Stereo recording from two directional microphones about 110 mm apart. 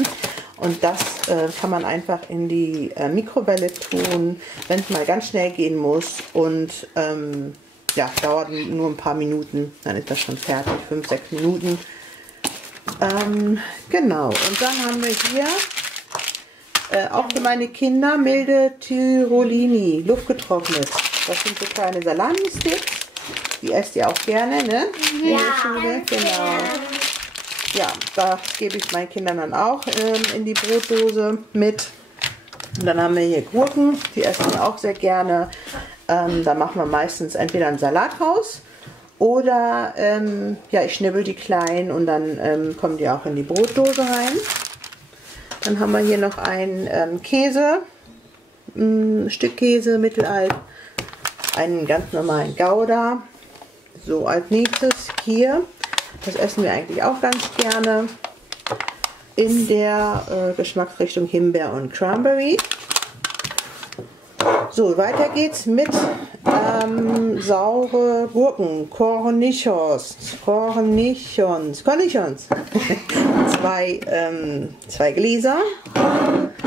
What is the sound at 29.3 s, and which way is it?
Speech, 15° right (ahead or behind).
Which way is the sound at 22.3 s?
Centre (ahead or behind).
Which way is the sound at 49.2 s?
20° right (ahead or behind).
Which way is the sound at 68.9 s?
30° right (ahead or behind).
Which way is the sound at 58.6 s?
10° right (ahead or behind).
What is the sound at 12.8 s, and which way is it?
Speech, 20° right (ahead or behind).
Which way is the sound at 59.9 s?
35° right (ahead or behind).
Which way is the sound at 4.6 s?
25° right (ahead or behind).